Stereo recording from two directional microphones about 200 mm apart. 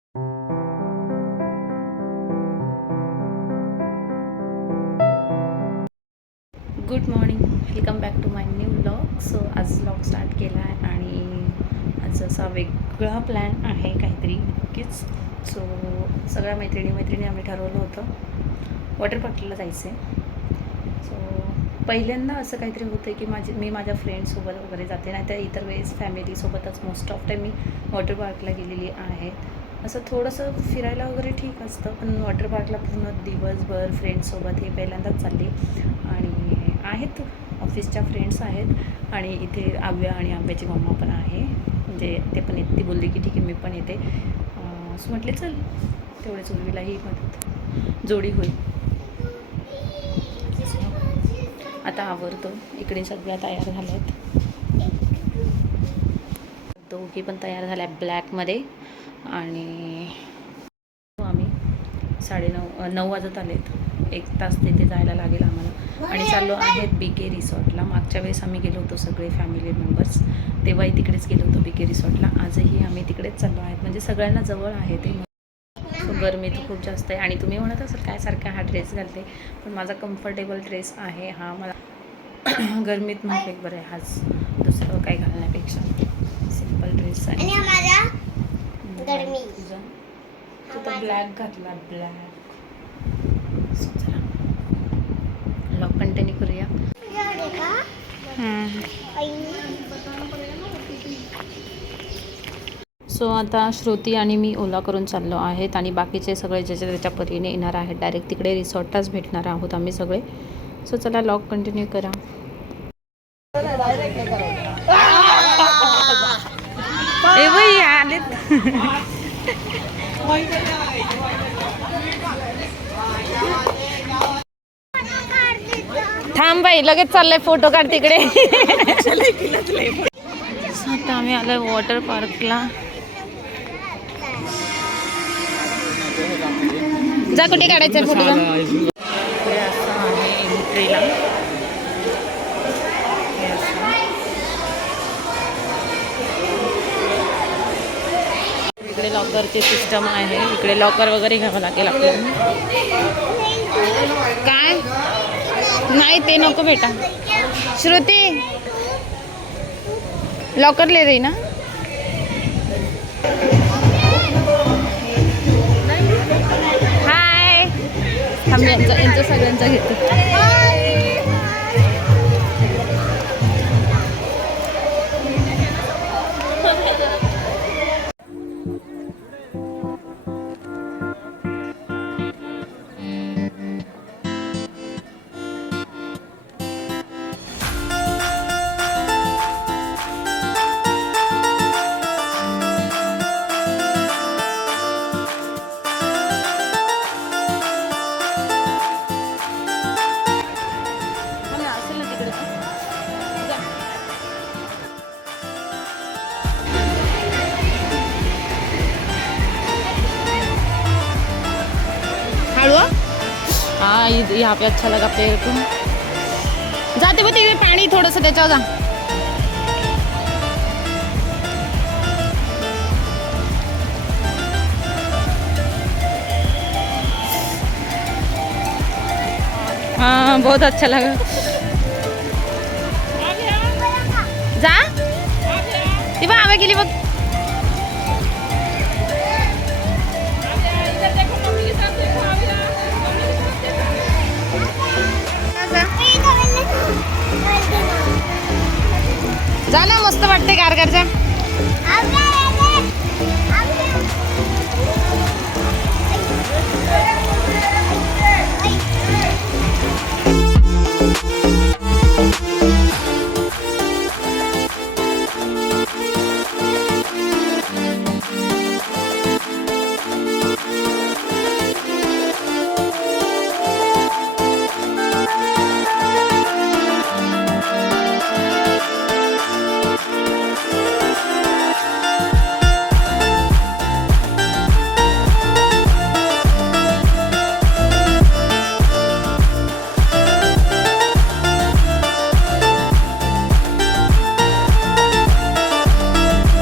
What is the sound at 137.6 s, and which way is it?
Speech, 40° left (ahead or behind).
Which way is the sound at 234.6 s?
Centre (ahead or behind).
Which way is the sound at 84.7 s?
10° left (ahead or behind).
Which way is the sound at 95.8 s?
10° left (ahead or behind).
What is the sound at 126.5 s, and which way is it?
Speech, centre (ahead or behind).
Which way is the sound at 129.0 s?
25° left (ahead or behind).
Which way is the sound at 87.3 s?
30° right (ahead or behind).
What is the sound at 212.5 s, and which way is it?
Music, 30° left (ahead or behind).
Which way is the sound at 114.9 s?
40° right (ahead or behind).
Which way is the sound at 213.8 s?
25° left (ahead or behind).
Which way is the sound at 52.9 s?
25° left (ahead or behind).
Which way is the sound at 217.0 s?
25° left (ahead or behind).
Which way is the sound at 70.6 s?
5° left (ahead or behind).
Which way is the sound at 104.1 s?
Centre (ahead or behind).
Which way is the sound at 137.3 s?
20° left (ahead or behind).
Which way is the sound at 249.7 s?
15° right (ahead or behind).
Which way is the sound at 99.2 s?
30° left (ahead or behind).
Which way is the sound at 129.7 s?
55° left (ahead or behind).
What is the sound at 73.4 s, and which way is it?
A woman's voice, centre (ahead or behind).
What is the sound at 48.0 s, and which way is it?
A woman's voice, 5° left (ahead or behind).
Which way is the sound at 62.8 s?
10° left (ahead or behind).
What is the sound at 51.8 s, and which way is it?
A woman's voice, 5° left (ahead or behind).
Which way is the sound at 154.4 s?
45° left (ahead or behind).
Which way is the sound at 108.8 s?
Centre (ahead or behind).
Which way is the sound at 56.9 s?
10° left (ahead or behind).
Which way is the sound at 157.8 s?
15° left (ahead or behind).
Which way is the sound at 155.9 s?
40° left (ahead or behind).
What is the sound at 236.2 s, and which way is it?
Speech, 5° left (ahead or behind).